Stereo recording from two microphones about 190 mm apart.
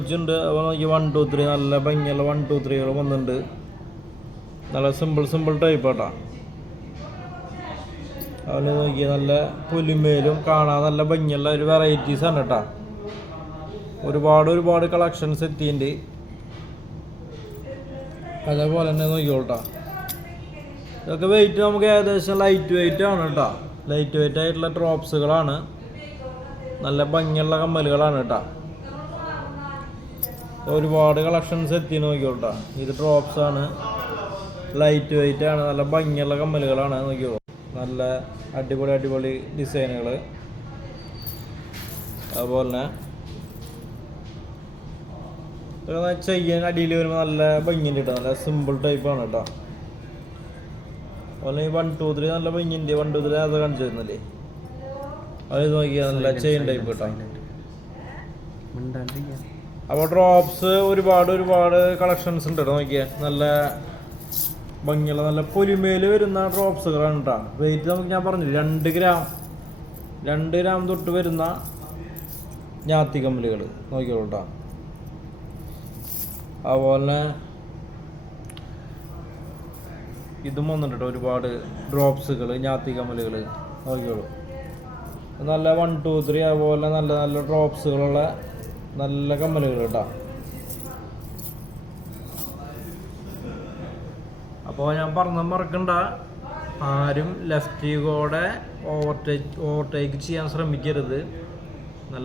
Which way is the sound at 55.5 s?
10° right (ahead or behind).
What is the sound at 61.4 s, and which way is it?
A man's voice, centre (ahead or behind).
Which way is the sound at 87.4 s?
40° right (ahead or behind).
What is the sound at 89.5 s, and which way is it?
Speech, 40° right (ahead or behind).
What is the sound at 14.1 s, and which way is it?
Speech, 10° right (ahead or behind).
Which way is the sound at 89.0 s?
20° right (ahead or behind).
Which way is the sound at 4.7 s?
10° right (ahead or behind).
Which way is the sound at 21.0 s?
5° right (ahead or behind).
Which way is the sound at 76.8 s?
15° right (ahead or behind).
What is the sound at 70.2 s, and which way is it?
Speech, 30° right (ahead or behind).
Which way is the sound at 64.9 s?
10° right (ahead or behind).